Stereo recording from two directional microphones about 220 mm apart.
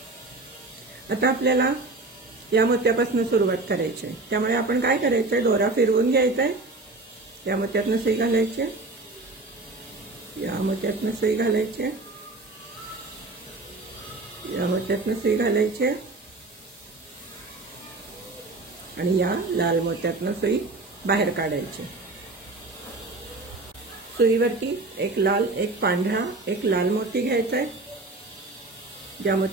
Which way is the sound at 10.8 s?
45° right (ahead or behind).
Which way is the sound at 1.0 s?
45° right (ahead or behind).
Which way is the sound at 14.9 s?
45° right (ahead or behind).